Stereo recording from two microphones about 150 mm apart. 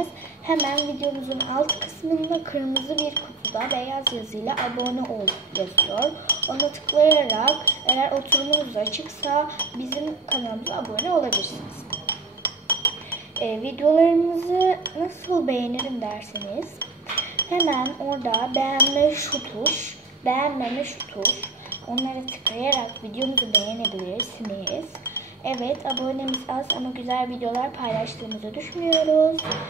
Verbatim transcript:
Hemen videomuzun alt kısmında kırmızı bir kutuda beyaz yazıyla abone ol yazıyor. Ona tıklayarak eğer oturumunuz açıksa bizim kanalımıza abone olabilirsiniz. Ee, videolarımızı nasıl beğenirim derseniz hemen orada beğenme şu tuş, beğenmeme şu tuş. Onlara tıklayarak videomuzu beğenebilirsiniz. Evet, abonemiz az ama güzel videolar paylaştığımızı düşünüyoruz.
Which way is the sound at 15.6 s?
15° left (ahead or behind).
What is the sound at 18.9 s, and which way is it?
Speech, 20° left (ahead or behind).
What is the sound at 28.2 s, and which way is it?
Cutlery, 15° left (ahead or behind).